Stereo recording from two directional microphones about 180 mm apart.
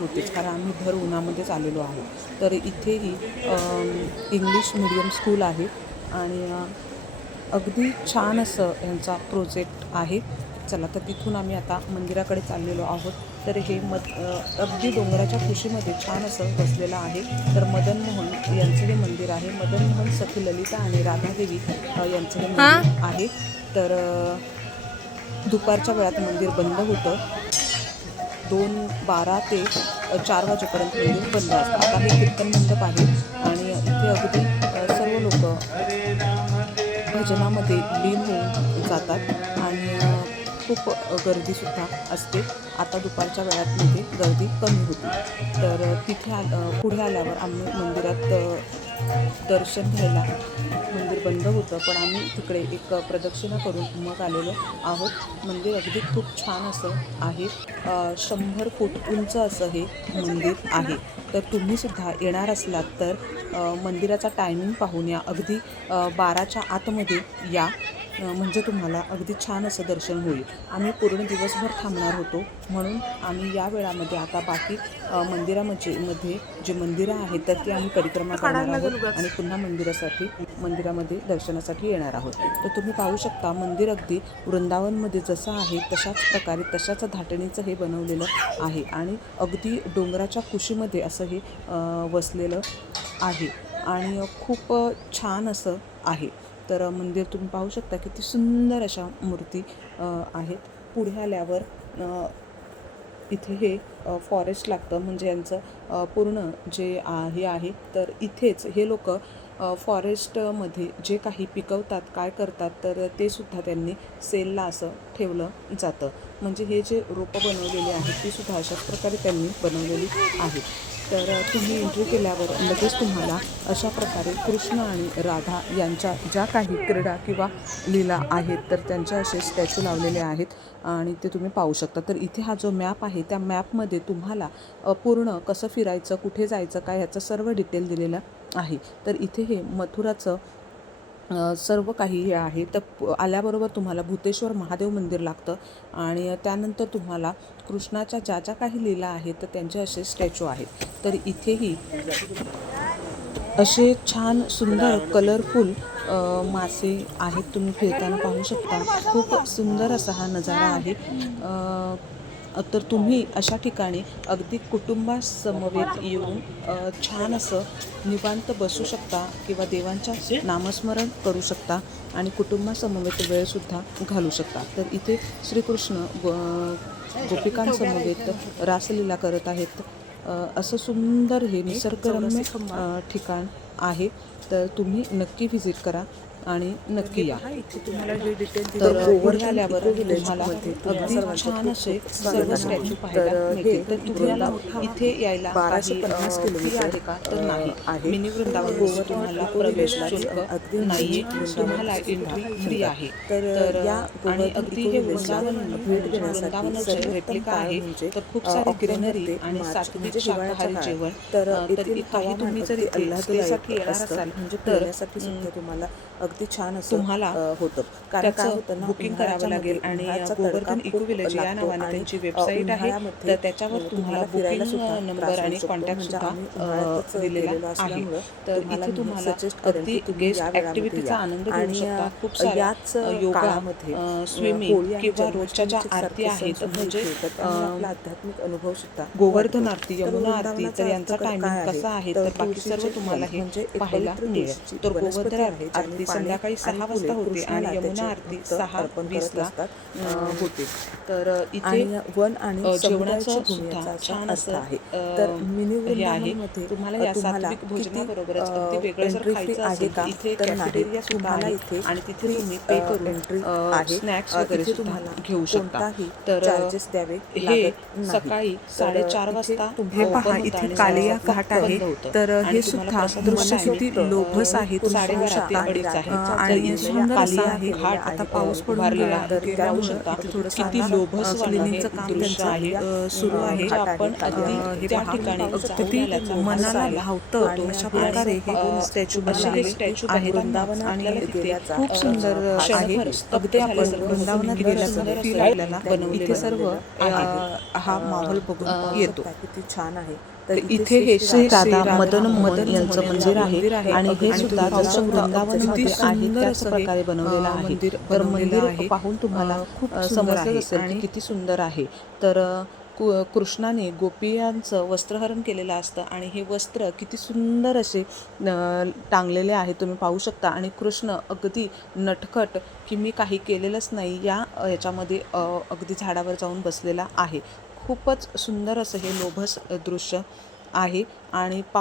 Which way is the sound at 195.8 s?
20° left (ahead or behind).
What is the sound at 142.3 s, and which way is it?
Speech, 35° left (ahead or behind).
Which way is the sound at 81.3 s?
30° left (ahead or behind).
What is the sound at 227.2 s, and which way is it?
Speech, 40° left (ahead or behind).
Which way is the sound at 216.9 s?
40° left (ahead or behind).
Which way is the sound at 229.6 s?
40° left (ahead or behind).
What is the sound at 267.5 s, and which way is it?
Speech, 35° left (ahead or behind).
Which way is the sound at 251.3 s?
35° left (ahead or behind).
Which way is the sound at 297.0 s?
40° left (ahead or behind).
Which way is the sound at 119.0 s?
35° left (ahead or behind).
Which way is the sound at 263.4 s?
30° left (ahead or behind).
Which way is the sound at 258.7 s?
40° left (ahead or behind).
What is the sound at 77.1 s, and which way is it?
A woman's voice, 35° left (ahead or behind).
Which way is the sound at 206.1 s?
35° left (ahead or behind).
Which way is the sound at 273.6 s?
15° left (ahead or behind).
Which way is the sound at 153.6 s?
30° left (ahead or behind).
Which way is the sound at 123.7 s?
25° left (ahead or behind).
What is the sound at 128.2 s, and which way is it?
Speech, 15° left (ahead or behind).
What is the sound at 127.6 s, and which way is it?
Speech, centre (ahead or behind).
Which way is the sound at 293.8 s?
15° left (ahead or behind).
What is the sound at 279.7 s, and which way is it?
A woman's voice, 30° left (ahead or behind).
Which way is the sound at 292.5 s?
40° left (ahead or behind).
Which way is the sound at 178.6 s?
25° left (ahead or behind).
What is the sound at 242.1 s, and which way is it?
Speech, 20° left (ahead or behind).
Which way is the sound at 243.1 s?
40° left (ahead or behind).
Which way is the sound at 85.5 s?
70° left (ahead or behind).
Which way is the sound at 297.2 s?
15° left (ahead or behind).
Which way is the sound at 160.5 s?
50° left (ahead or behind).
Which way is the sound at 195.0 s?
40° left (ahead or behind).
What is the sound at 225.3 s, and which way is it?
Speech, 40° left (ahead or behind).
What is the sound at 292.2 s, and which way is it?
A woman's voice, 15° left (ahead or behind).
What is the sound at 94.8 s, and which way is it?
Speech, 30° left (ahead or behind).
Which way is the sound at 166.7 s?
30° left (ahead or behind).